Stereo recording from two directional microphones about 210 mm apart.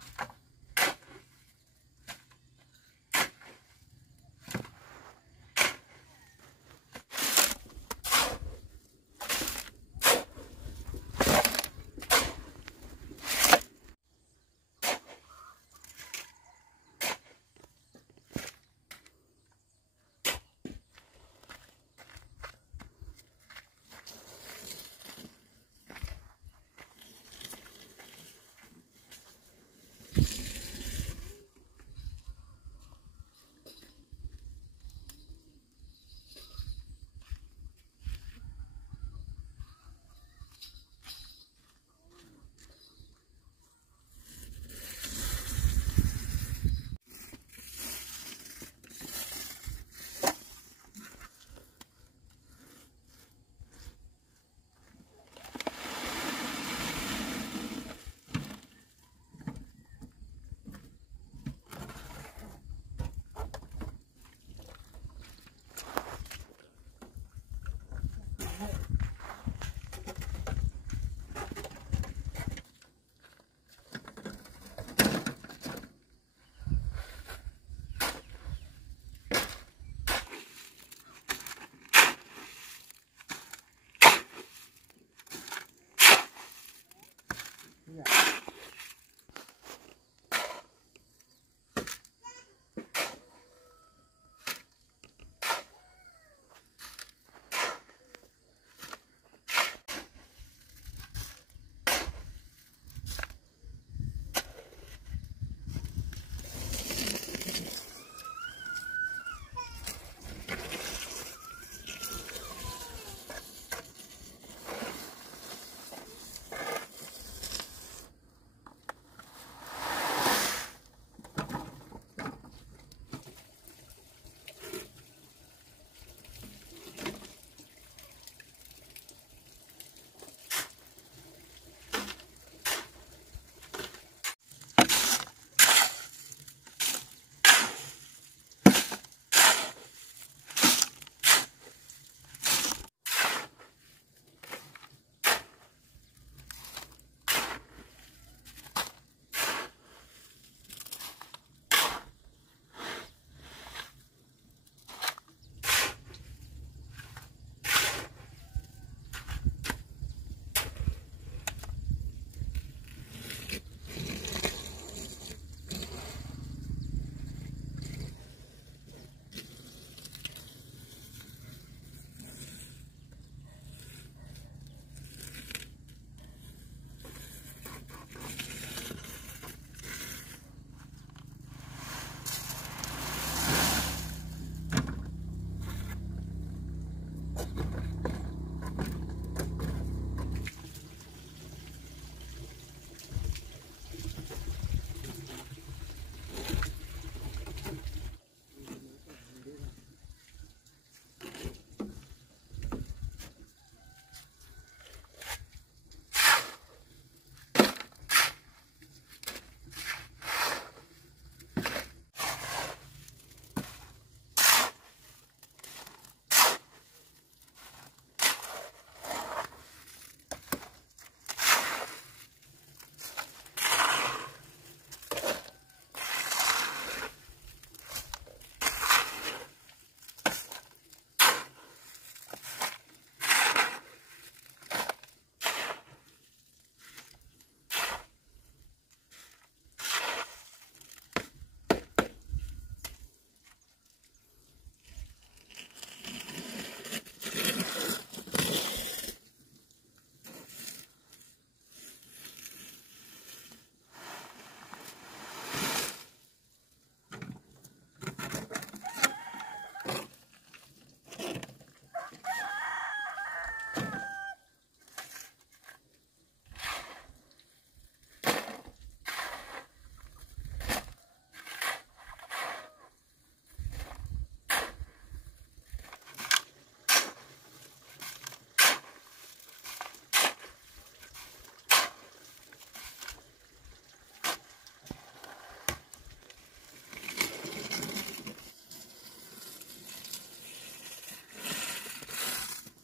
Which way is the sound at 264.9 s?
15° right (ahead or behind).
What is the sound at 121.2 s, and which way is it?
Bird, 10° left (ahead or behind).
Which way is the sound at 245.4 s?
5° right (ahead or behind).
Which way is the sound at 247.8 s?
15° left (ahead or behind).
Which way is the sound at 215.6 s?
5° left (ahead or behind).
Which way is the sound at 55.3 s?
Centre (ahead or behind).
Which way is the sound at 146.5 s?
20° left (ahead or behind).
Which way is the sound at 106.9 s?
40° left (ahead or behind).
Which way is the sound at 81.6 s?
5° right (ahead or behind).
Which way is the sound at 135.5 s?
10° right (ahead or behind).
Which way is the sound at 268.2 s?
5° right (ahead or behind).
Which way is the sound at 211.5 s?
5° right (ahead or behind).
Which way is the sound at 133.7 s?
Centre (ahead or behind).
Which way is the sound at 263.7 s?
5° right (ahead or behind).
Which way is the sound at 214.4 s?
15° right (ahead or behind).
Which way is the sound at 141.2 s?
15° right (ahead or behind).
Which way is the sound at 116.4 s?
10° left (ahead or behind).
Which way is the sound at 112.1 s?
5° right (ahead or behind).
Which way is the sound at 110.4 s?
Centre (ahead or behind).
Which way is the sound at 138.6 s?
Centre (ahead or behind).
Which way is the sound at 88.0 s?
5° right (ahead or behind).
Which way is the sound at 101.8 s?
Centre (ahead or behind).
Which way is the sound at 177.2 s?
10° left (ahead or behind).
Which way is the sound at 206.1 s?
10° right (ahead or behind).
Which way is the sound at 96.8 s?
5° left (ahead or behind).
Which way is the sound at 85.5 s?
Centre (ahead or behind).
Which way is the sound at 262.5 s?
15° right (ahead or behind).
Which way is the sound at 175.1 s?
10° left (ahead or behind).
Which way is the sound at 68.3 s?
10° right (ahead or behind).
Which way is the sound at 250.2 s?
15° right (ahead or behind).